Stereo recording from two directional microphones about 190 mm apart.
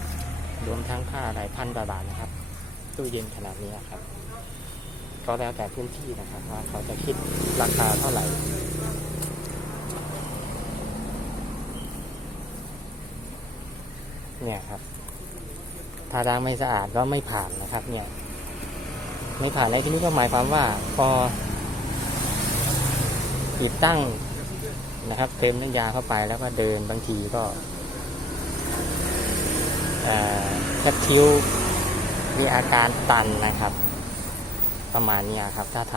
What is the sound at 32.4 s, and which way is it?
Speech, 15° right (ahead or behind).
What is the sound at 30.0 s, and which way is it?
Speech, 20° right (ahead or behind).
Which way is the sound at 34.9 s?
20° right (ahead or behind).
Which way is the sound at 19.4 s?
25° right (ahead or behind).